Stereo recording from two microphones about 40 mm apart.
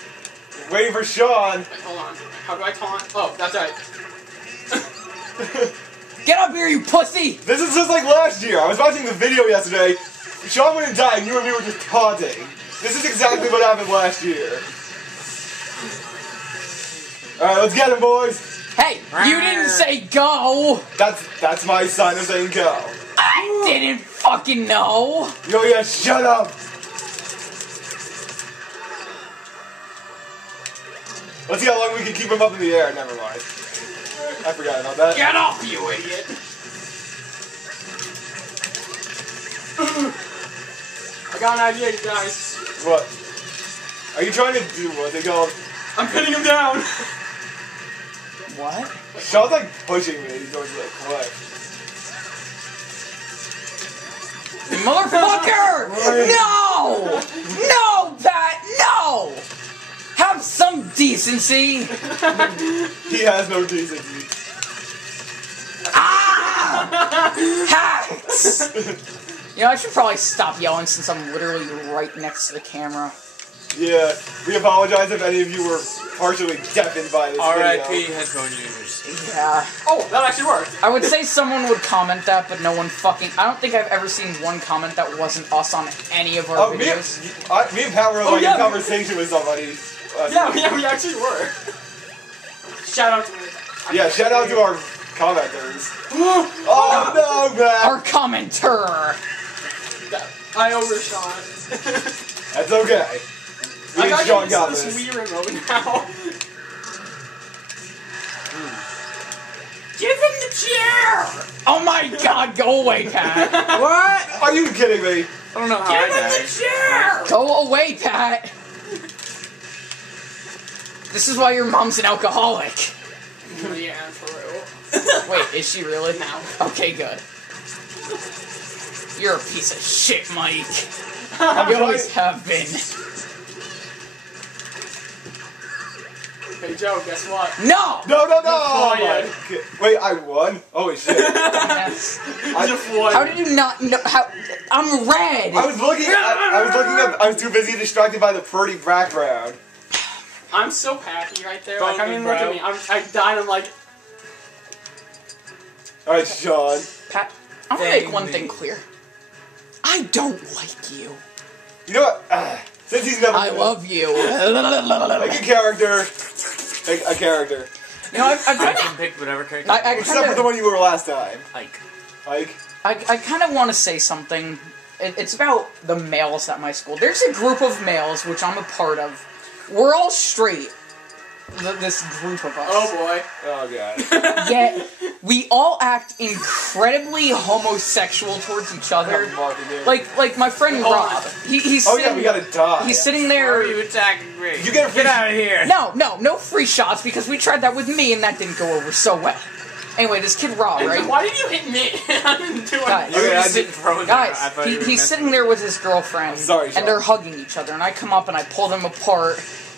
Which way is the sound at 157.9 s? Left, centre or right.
Right.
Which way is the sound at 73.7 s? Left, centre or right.
Left.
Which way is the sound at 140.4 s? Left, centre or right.
Left.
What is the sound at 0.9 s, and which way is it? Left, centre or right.
A man's voice, left.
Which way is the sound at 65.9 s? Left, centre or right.
Right.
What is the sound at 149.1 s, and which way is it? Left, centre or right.
Speech, centre.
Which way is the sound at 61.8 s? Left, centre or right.
Centre.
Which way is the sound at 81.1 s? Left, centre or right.
Right.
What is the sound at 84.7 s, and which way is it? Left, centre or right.
Speech, right.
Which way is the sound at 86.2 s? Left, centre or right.
Right.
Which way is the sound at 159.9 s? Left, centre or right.
Right.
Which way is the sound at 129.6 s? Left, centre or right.
Right.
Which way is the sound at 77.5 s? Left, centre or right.
Left.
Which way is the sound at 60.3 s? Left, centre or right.
Right.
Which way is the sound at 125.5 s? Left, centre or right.
Right.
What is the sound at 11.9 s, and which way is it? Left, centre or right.
Speech, left.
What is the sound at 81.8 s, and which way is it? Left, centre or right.
Speech, right.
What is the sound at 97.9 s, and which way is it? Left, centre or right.
Speech, right.